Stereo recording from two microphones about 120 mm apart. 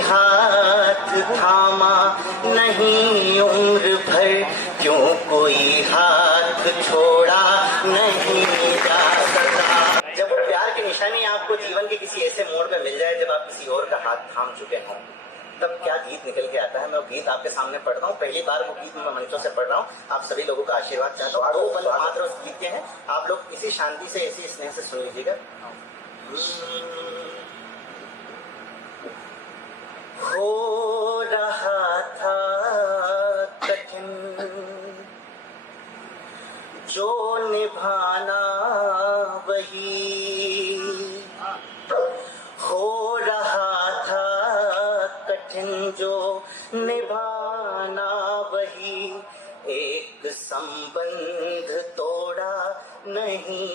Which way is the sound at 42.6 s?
15° left (ahead or behind).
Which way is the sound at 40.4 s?
15° left (ahead or behind).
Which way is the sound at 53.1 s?
15° left (ahead or behind).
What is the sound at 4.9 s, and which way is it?
Music, 15° left (ahead or behind).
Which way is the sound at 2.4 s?
15° left (ahead or behind).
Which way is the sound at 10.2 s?
15° left (ahead or behind).